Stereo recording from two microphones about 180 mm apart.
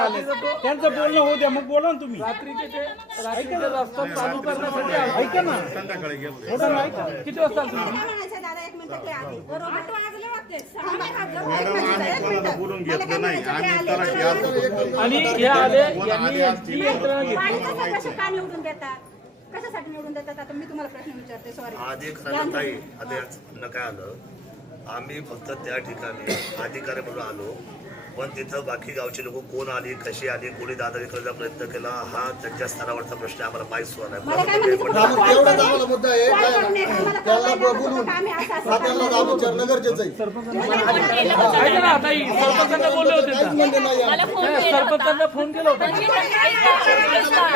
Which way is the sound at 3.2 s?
10° left (ahead or behind).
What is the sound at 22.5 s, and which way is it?
Speech, 5° left (ahead or behind).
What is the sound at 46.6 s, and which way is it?
Speech, 60° left (ahead or behind).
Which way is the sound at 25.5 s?
5° left (ahead or behind).